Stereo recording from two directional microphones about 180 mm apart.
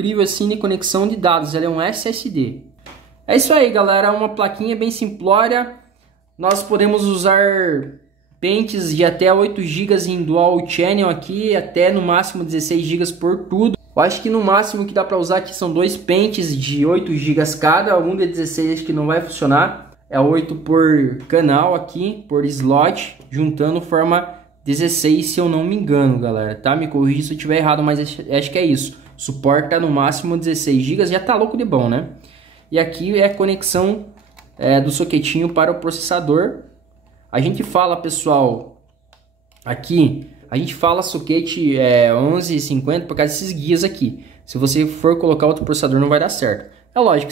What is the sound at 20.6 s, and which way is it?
Speech, 35° right (ahead or behind).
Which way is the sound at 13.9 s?
15° right (ahead or behind).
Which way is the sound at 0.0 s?
30° right (ahead or behind).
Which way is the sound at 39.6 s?
35° right (ahead or behind).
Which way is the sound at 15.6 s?
35° right (ahead or behind).